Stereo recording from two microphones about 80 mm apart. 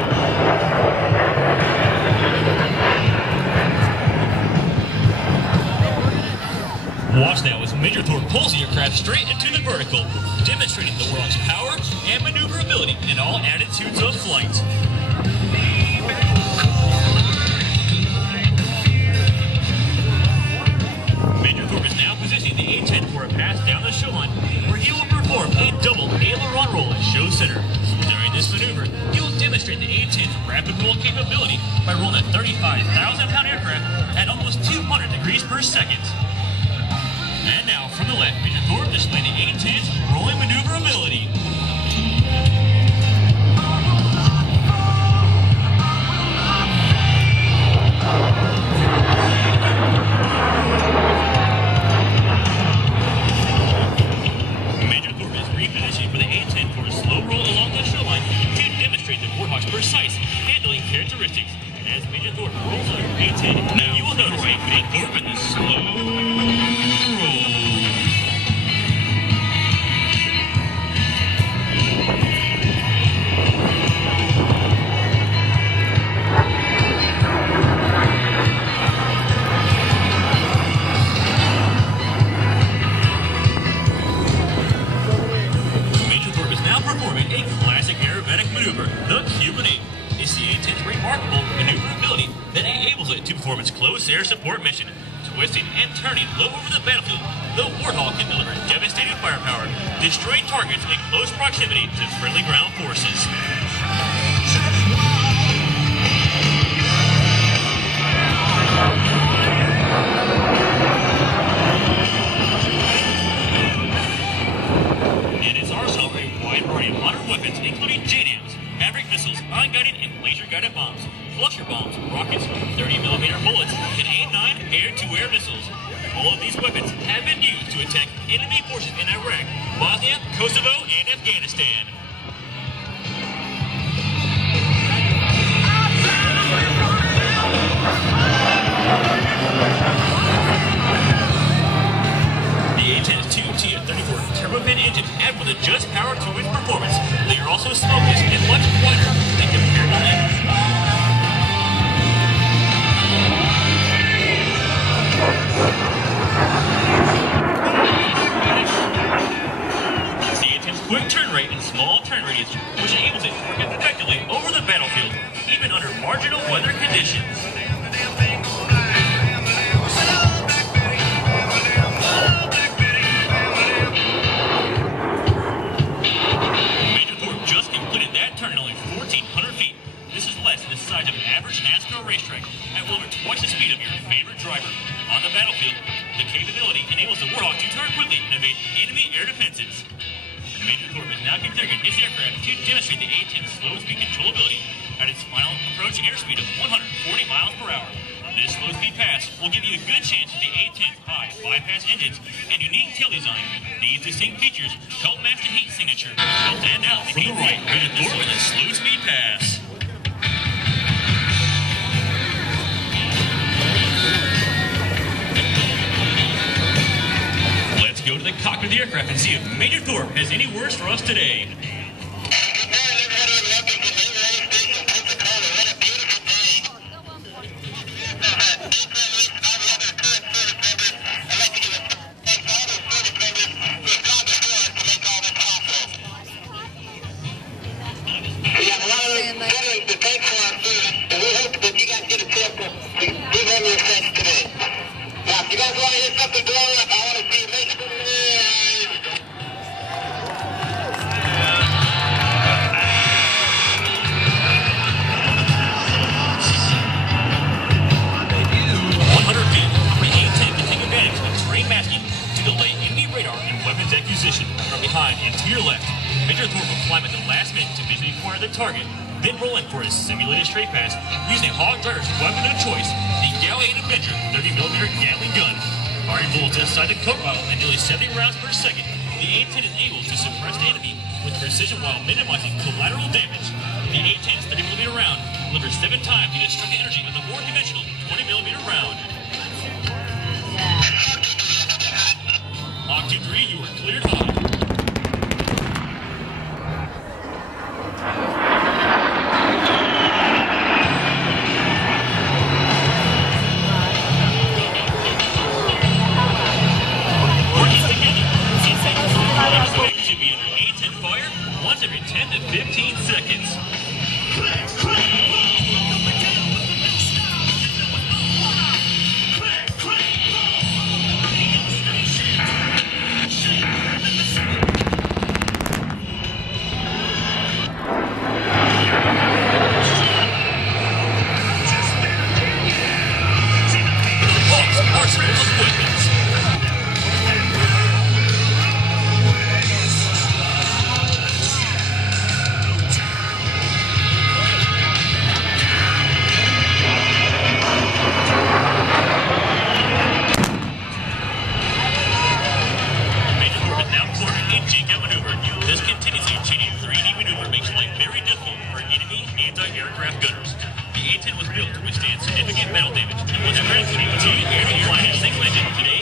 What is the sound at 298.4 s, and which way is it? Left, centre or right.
Vehicle, right.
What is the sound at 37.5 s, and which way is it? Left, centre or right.
Speech, centre.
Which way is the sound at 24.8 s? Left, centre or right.
Centre.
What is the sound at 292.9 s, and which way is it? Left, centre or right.
Speech, centre.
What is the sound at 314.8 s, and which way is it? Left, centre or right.
Music, centre.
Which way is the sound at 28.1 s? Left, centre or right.
Right.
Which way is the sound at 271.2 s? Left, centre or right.
Centre.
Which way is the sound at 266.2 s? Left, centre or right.
Centre.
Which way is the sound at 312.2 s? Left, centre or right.
Centre.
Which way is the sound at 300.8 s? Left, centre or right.
Centre.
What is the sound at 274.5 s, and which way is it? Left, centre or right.
Music, centre.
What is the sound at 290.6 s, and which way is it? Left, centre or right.
Music, centre.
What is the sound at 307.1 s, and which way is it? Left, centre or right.
Vehicle, centre.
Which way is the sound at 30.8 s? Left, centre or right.
Centre.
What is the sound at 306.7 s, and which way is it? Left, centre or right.
Music, centre.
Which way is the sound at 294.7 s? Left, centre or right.
Left.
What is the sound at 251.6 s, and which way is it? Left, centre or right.
Music, centre.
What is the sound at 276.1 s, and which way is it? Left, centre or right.
Speech, centre.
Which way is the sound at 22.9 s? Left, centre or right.
Right.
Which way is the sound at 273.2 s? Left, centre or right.
Centre.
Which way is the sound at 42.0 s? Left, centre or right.
Centre.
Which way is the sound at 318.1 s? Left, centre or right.
Centre.